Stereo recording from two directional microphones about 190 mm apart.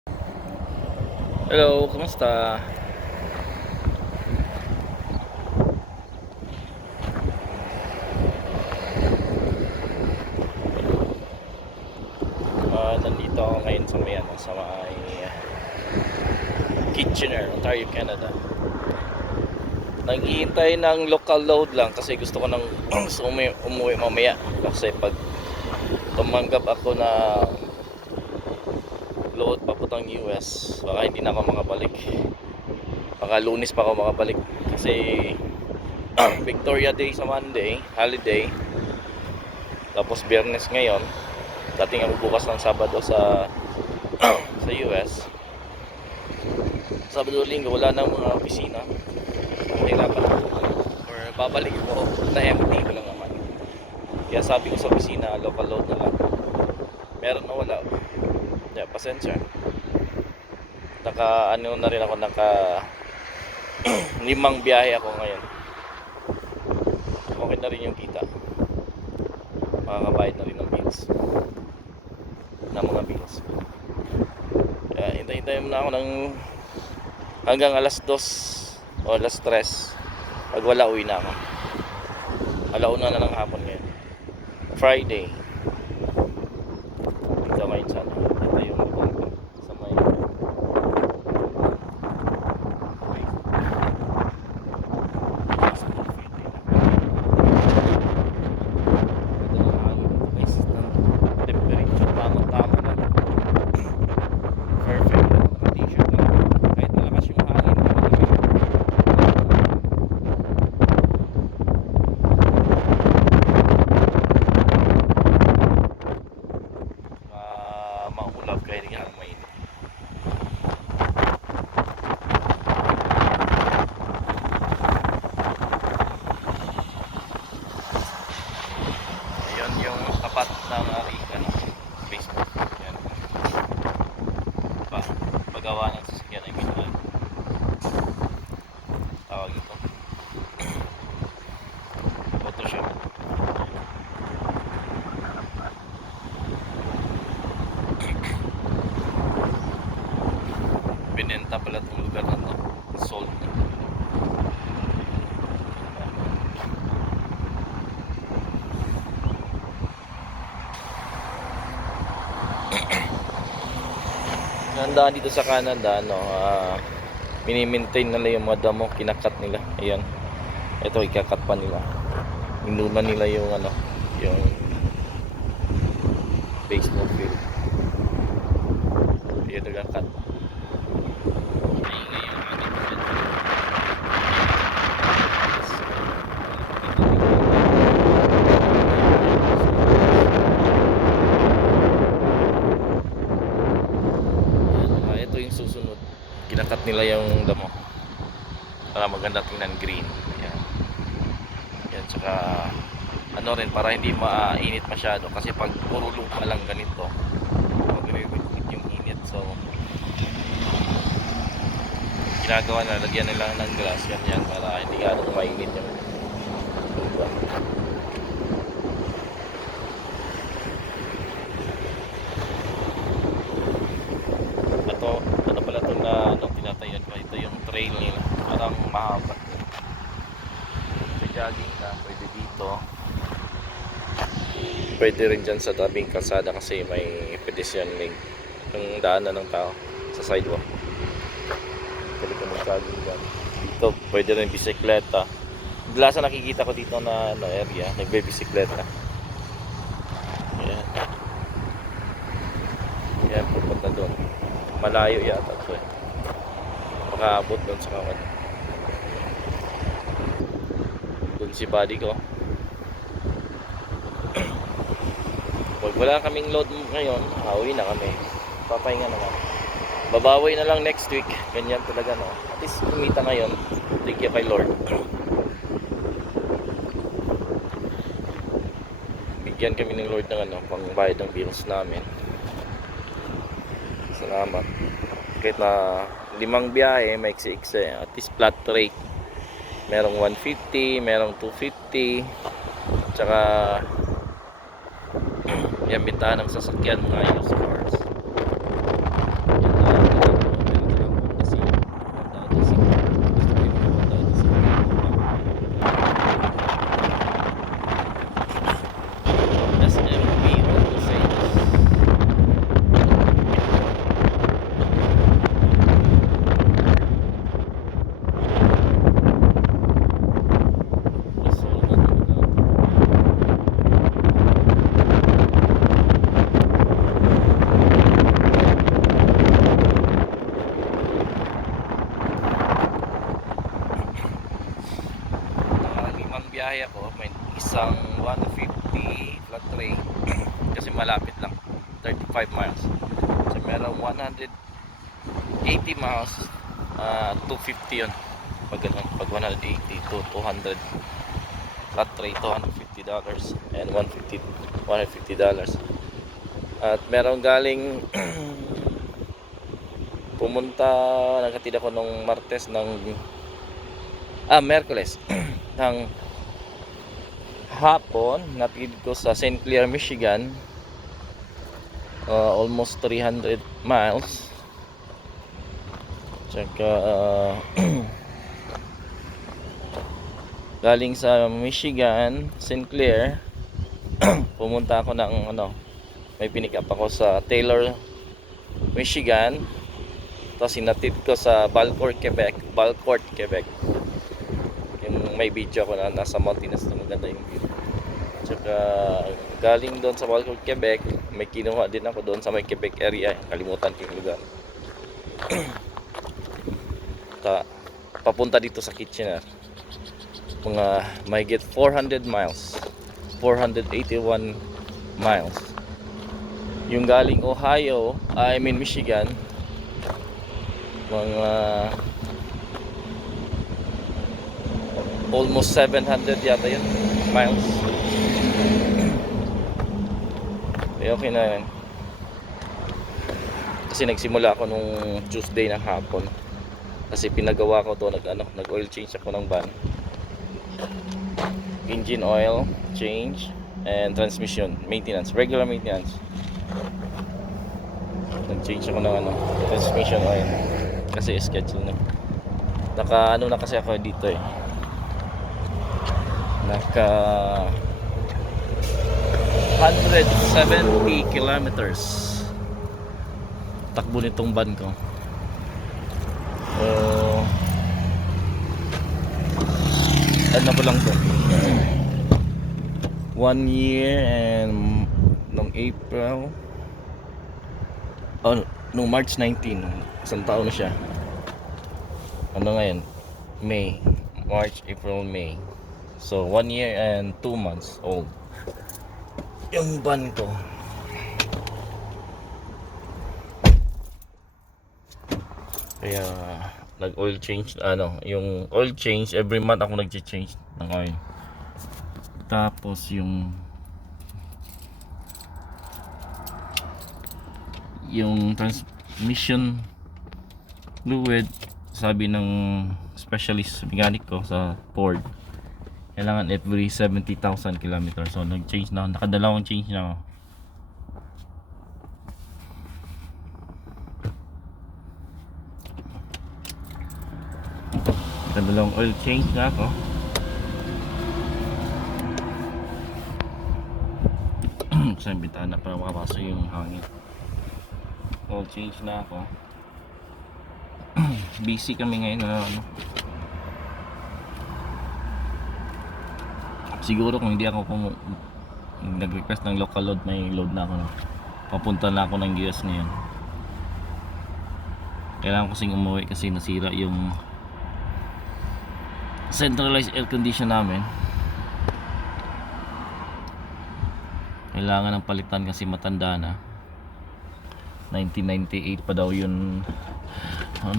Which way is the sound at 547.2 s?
Centre (ahead or behind).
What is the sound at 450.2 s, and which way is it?
Speech, 40° right (ahead or behind).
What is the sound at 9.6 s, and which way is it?
Wind noise, 50° right (ahead or behind).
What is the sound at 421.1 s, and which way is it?
Speech, centre (ahead or behind).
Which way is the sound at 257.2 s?
5° left (ahead or behind).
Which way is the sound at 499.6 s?
Centre (ahead or behind).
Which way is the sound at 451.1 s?
Centre (ahead or behind).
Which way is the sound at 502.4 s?
10° left (ahead or behind).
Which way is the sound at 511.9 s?
Centre (ahead or behind).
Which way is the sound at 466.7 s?
5° left (ahead or behind).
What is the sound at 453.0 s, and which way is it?
Speech, centre (ahead or behind).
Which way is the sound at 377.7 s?
5° left (ahead or behind).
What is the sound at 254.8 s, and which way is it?
Speech, 10° left (ahead or behind).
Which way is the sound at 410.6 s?
5° right (ahead or behind).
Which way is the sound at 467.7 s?
50° left (ahead or behind).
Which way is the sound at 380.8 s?
Centre (ahead or behind).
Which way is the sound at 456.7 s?
Centre (ahead or behind).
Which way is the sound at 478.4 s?
10° left (ahead or behind).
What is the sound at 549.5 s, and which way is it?
Speech, centre (ahead or behind).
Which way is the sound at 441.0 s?
Centre (ahead or behind).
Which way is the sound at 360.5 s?
Centre (ahead or behind).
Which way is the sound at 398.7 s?
Centre (ahead or behind).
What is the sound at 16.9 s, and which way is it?
Speech, centre (ahead or behind).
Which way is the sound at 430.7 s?
Centre (ahead or behind).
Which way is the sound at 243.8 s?
5° left (ahead or behind).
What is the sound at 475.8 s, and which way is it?
Speech, 10° left (ahead or behind).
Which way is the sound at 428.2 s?
50° left (ahead or behind).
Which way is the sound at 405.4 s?
Centre (ahead or behind).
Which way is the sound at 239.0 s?
Centre (ahead or behind).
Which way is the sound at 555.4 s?
Centre (ahead or behind).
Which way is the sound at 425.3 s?
Centre (ahead or behind).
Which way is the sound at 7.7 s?
50° right (ahead or behind).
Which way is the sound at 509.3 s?
5° right (ahead or behind).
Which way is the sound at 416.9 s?
Centre (ahead or behind).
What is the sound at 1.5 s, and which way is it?
Speech, 5° left (ahead or behind).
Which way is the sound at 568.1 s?
5° left (ahead or behind).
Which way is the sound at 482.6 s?
5° left (ahead or behind).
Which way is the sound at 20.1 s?
Centre (ahead or behind).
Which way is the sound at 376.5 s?
Centre (ahead or behind).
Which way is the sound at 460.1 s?
Centre (ahead or behind).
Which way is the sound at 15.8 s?
50° right (ahead or behind).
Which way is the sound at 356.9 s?
Centre (ahead or behind).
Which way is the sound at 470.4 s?
55° left (ahead or behind).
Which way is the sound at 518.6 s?
10° right (ahead or behind).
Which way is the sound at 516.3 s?
Centre (ahead or behind).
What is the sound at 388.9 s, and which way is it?
Speech, centre (ahead or behind).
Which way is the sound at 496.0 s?
5° left (ahead or behind).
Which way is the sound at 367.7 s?
5° left (ahead or behind).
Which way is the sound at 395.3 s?
Centre (ahead or behind).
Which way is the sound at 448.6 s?
Centre (ahead or behind).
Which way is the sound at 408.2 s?
Centre (ahead or behind).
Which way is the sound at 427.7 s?
40° left (ahead or behind).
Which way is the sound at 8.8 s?
50° right (ahead or behind).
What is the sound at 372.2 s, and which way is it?
Speech, centre (ahead or behind).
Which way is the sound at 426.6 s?
55° left (ahead or behind).